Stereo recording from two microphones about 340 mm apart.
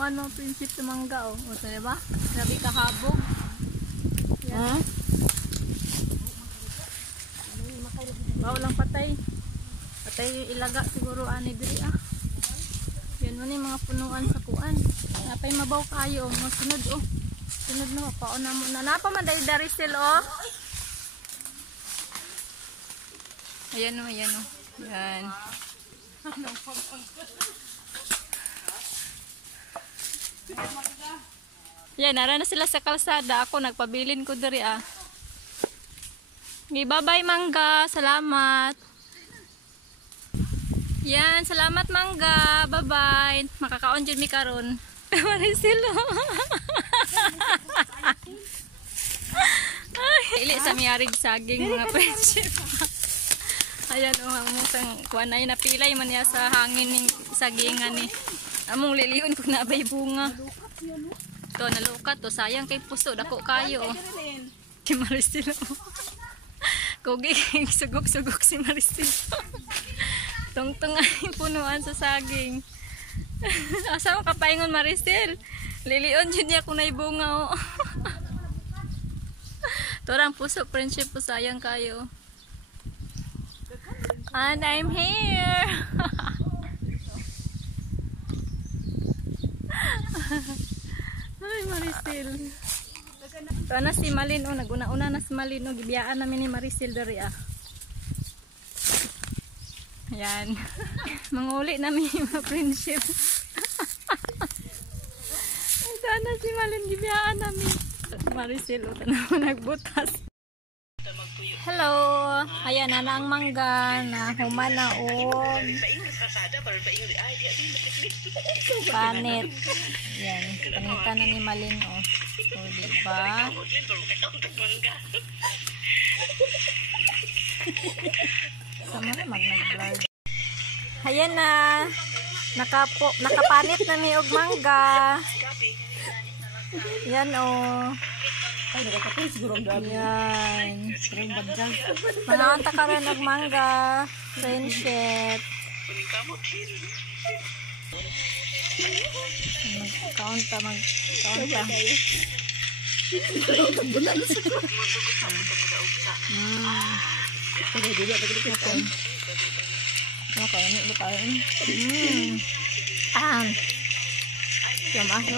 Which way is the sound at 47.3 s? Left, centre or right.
Centre.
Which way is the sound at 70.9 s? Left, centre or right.
Centre.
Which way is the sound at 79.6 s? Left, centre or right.
Centre.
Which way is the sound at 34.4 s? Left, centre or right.
Centre.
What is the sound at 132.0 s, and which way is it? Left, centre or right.
Speech, centre.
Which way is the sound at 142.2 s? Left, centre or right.
Right.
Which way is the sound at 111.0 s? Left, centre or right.
Centre.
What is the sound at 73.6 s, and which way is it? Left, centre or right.
Speech, centre.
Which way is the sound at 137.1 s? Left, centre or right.
Right.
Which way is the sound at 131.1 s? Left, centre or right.
Centre.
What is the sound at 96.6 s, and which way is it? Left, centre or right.
Speech, right.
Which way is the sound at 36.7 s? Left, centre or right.
Centre.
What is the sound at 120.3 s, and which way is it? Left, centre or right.
Speech, centre.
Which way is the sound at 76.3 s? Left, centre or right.
Centre.